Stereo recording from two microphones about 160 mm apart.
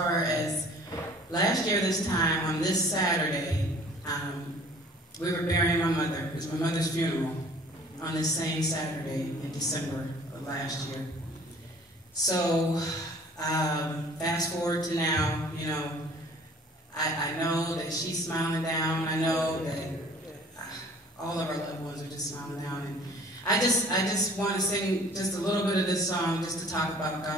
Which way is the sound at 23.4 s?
25° left (ahead or behind).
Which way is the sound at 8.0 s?
20° left (ahead or behind).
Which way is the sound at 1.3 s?
25° left (ahead or behind).